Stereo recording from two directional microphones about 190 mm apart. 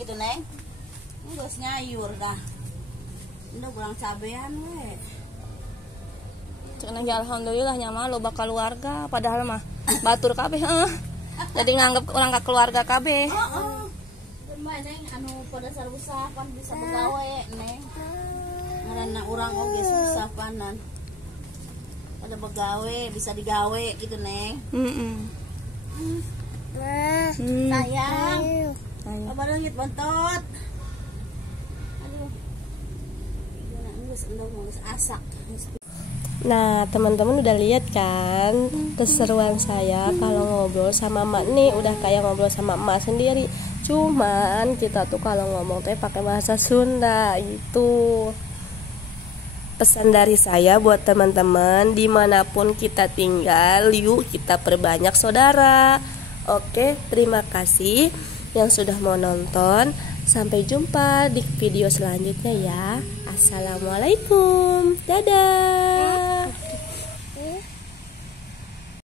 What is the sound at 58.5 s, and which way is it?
A woman's voice, 20° left (ahead or behind).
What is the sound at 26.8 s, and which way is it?
Speech, 60° left (ahead or behind).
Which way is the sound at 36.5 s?
35° left (ahead or behind).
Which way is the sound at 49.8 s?
35° left (ahead or behind).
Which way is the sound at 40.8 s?
25° left (ahead or behind).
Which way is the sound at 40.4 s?
5° left (ahead or behind).